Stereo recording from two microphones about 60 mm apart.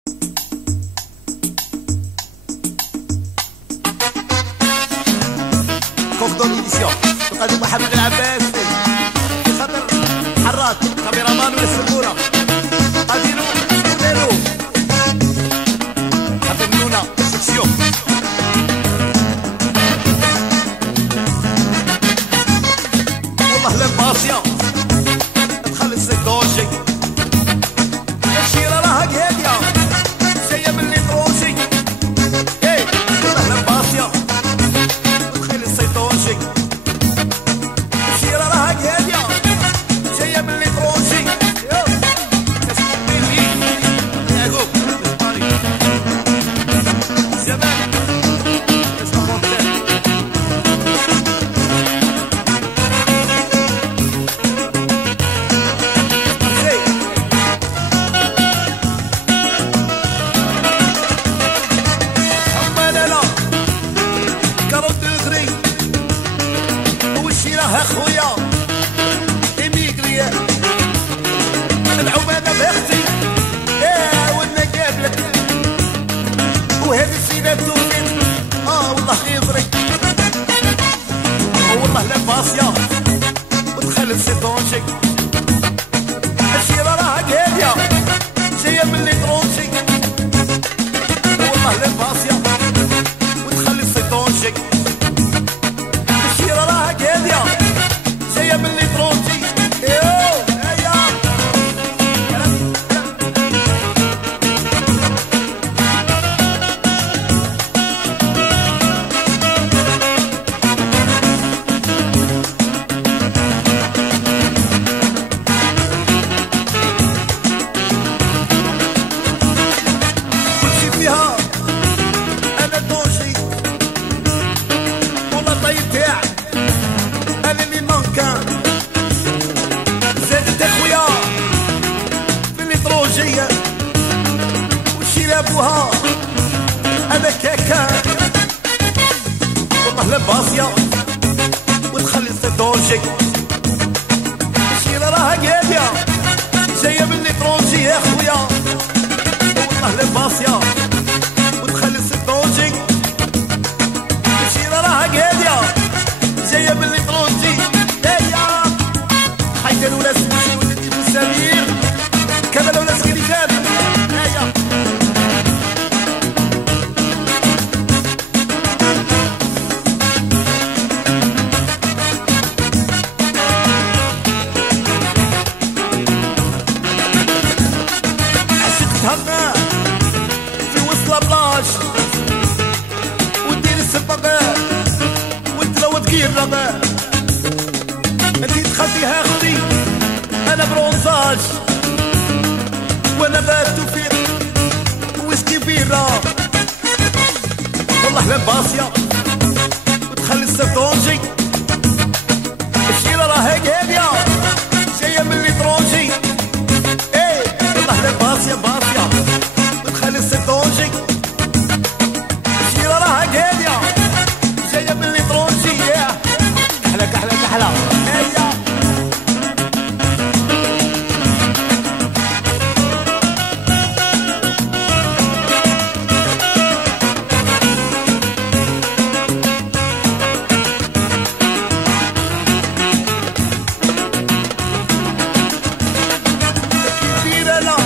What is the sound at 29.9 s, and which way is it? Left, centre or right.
Music, left.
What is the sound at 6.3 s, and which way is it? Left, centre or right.
Music, left.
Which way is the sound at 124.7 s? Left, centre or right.
Left.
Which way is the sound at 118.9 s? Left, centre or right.
Left.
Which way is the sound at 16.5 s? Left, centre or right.
Left.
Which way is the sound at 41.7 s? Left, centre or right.
Left.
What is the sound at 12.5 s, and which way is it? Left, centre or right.
Music, left.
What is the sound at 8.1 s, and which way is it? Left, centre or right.
Music, left.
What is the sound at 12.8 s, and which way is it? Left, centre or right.
Music, left.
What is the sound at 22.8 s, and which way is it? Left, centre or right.
Music, left.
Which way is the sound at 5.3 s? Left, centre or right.
Left.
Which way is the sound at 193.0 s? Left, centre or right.
Left.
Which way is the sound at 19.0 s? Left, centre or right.
Left.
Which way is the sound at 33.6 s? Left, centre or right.
Left.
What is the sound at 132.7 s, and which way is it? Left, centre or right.
Music, left.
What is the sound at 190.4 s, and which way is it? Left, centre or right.
Music, left.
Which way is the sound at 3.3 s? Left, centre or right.
Left.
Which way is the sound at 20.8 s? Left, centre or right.
Left.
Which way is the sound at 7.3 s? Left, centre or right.
Left.